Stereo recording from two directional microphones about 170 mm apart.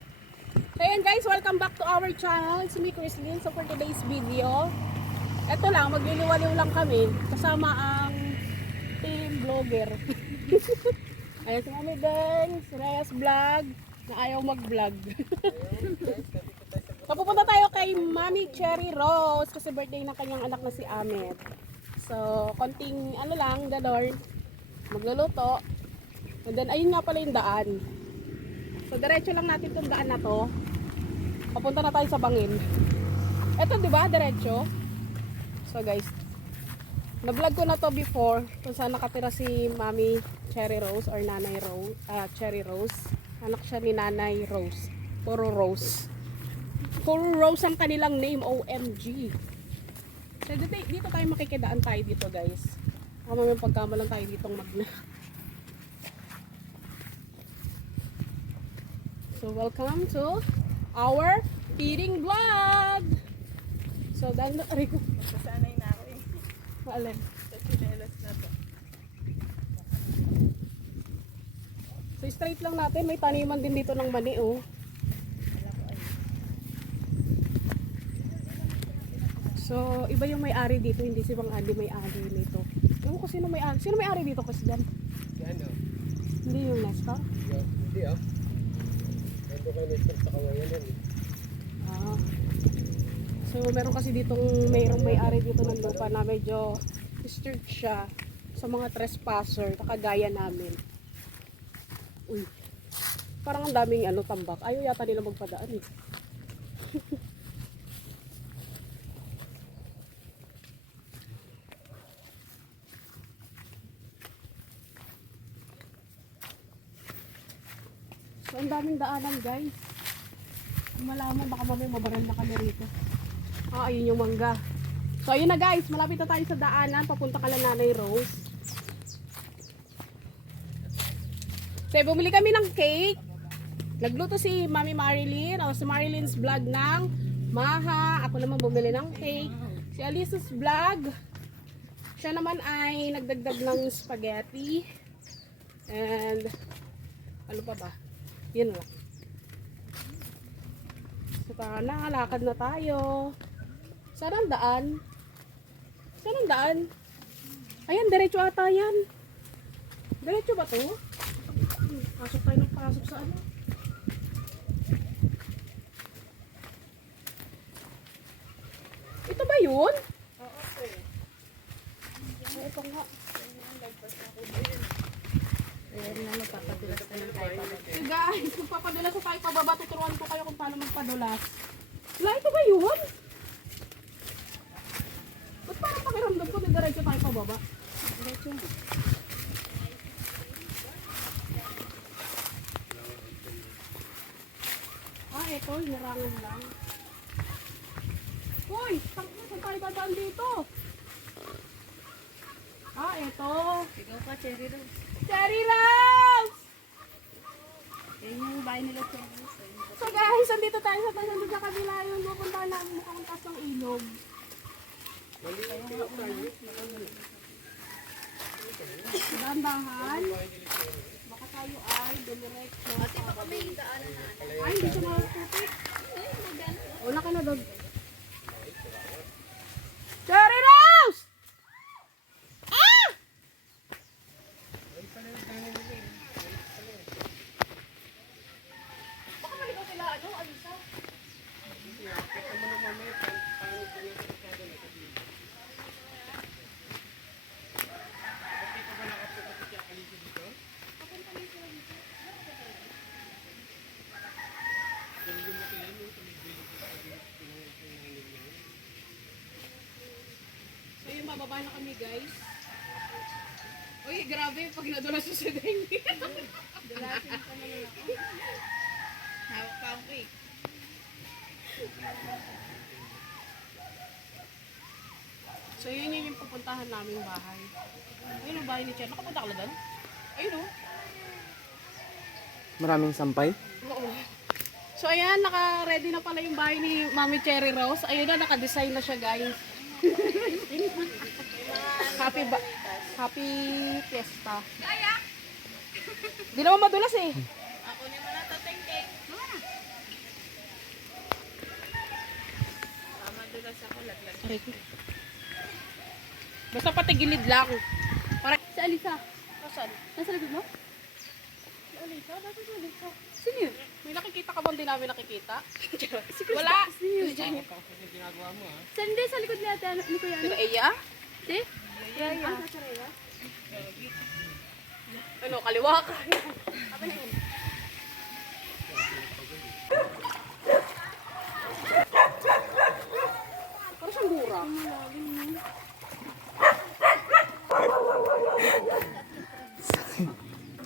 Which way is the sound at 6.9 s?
25° right (ahead or behind).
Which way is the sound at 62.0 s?
30° right (ahead or behind).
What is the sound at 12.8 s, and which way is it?
Speech, 35° right (ahead or behind).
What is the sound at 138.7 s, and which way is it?
A woman's voice, 15° right (ahead or behind).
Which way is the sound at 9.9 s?
75° right (ahead or behind).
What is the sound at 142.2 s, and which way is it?
Speech, 10° right (ahead or behind).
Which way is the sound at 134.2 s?
30° right (ahead or behind).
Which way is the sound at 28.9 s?
55° left (ahead or behind).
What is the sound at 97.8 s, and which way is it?
Speech, 15° right (ahead or behind).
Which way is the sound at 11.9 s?
15° right (ahead or behind).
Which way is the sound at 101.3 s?
15° left (ahead or behind).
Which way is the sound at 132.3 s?
10° right (ahead or behind).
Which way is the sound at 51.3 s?
40° right (ahead or behind).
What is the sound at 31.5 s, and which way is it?
Speech, 25° right (ahead or behind).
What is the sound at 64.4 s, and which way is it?
Speech, 25° right (ahead or behind).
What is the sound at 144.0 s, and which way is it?
Speech, 15° right (ahead or behind).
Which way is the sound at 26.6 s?
25° right (ahead or behind).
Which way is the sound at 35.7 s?
15° right (ahead or behind).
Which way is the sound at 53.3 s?
30° right (ahead or behind).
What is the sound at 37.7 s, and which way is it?
Speech, 20° right (ahead or behind).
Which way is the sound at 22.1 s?
20° right (ahead or behind).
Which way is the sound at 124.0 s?
20° right (ahead or behind).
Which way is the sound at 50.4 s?
40° left (ahead or behind).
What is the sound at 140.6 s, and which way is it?
Speech, 10° right (ahead or behind).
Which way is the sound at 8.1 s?
55° right (ahead or behind).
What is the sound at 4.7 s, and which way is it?
Vehicle, 40° left (ahead or behind).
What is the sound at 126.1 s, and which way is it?
Speech, 40° left (ahead or behind).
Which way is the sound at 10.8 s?
25° right (ahead or behind).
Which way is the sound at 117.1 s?
Centre (ahead or behind).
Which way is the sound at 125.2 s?
30° right (ahead or behind).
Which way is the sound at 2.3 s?
40° right (ahead or behind).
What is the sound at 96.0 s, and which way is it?
Speech, 15° right (ahead or behind).